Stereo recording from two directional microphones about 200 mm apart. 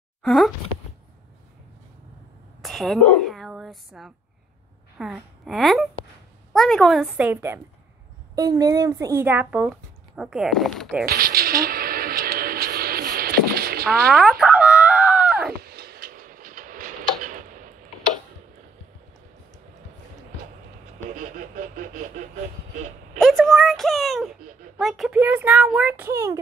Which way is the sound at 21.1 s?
40° right (ahead or behind).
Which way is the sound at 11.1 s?
45° right (ahead or behind).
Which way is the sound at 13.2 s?
50° right (ahead or behind).